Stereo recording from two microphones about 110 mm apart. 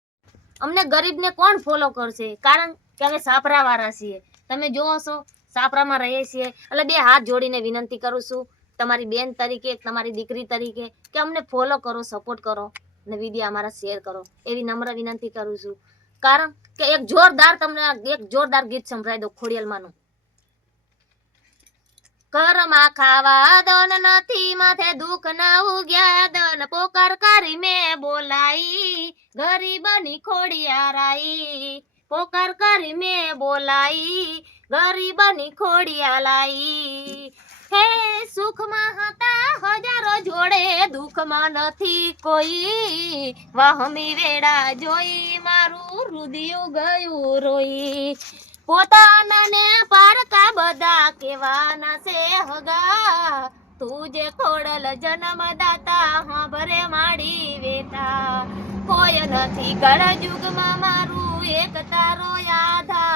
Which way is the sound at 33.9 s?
20° right (ahead or behind).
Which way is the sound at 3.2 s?
35° right (ahead or behind).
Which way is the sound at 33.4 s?
Centre (ahead or behind).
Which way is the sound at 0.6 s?
30° right (ahead or behind).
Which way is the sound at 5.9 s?
20° right (ahead or behind).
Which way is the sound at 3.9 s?
25° left (ahead or behind).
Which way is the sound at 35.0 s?
25° right (ahead or behind).